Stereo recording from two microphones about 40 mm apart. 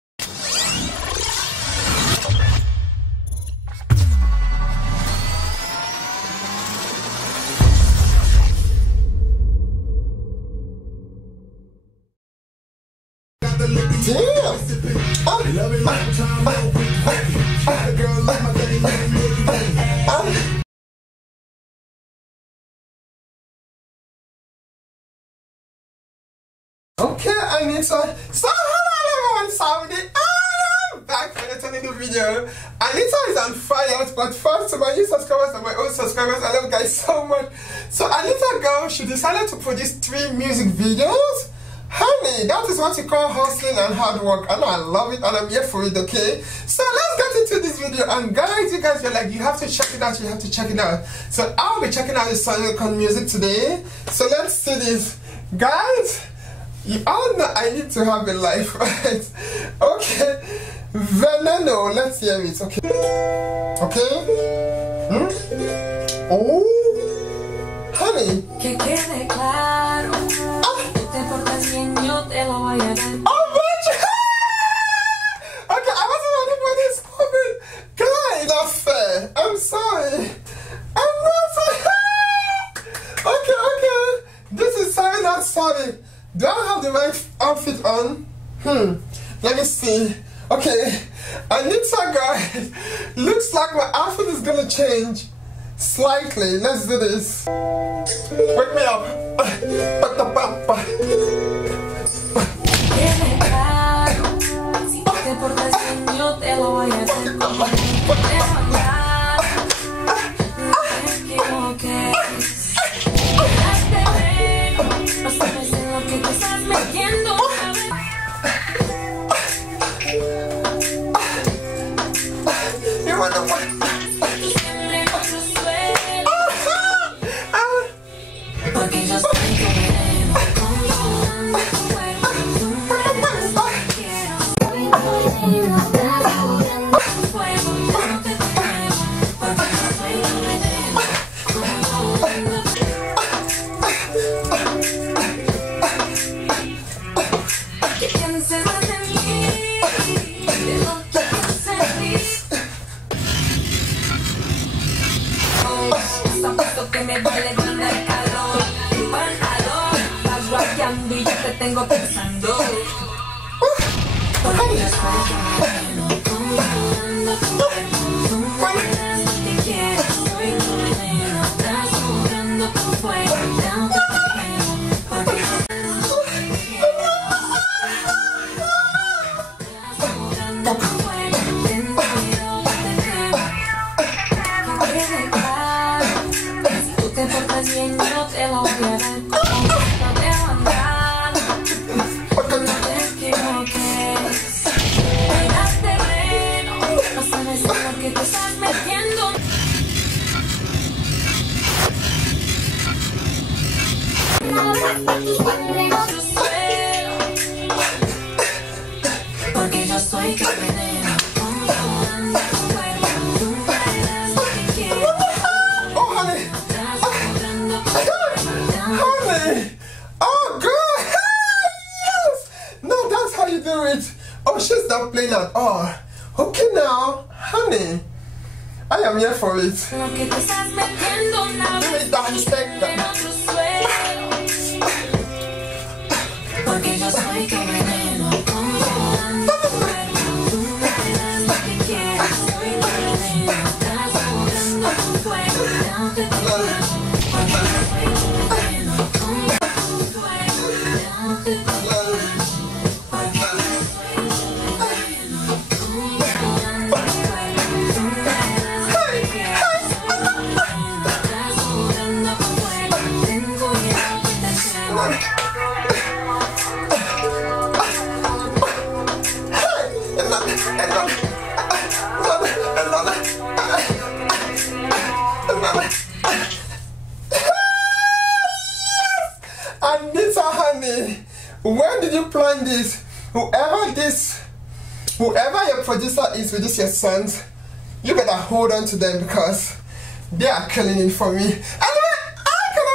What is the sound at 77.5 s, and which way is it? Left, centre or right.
Whimper, centre.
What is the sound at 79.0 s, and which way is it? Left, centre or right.
Hiccup, centre.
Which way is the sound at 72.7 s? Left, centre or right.
Right.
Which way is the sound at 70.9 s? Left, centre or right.
Right.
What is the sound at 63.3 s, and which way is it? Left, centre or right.
Music, left.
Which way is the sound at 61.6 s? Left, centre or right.
Right.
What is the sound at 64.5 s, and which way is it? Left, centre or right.
Music, centre.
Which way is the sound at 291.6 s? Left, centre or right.
Centre.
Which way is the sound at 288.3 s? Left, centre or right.
Centre.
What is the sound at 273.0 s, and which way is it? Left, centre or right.
Music, centre.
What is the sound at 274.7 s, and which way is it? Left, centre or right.
Music, centre.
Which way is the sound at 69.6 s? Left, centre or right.
Centre.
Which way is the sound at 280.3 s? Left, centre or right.
Centre.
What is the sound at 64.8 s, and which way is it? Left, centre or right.
Music, centre.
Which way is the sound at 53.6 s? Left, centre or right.
Centre.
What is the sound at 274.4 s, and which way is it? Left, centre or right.
Music, centre.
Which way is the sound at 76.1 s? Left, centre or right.
Centre.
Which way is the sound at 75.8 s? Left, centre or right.
Centre.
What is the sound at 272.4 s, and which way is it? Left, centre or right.
Music, centre.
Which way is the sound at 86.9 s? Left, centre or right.
Centre.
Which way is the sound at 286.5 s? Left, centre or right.
Centre.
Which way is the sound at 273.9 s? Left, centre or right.
Centre.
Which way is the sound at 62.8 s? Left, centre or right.
Left.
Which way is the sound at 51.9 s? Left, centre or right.
Centre.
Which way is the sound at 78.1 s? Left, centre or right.
Centre.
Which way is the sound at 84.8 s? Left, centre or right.
Centre.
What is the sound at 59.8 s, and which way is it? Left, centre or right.
A woman's voice, centre.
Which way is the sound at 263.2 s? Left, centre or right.
Right.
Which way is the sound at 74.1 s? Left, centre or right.
Centre.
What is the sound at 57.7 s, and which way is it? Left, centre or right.
Speech, centre.